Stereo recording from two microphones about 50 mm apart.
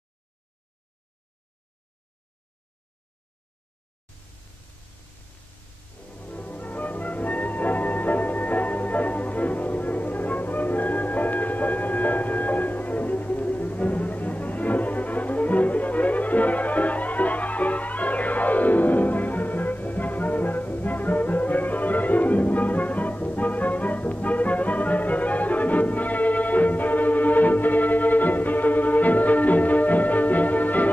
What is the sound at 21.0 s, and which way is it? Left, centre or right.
Music, left.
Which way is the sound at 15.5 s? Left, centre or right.
Left.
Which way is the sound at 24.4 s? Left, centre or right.
Left.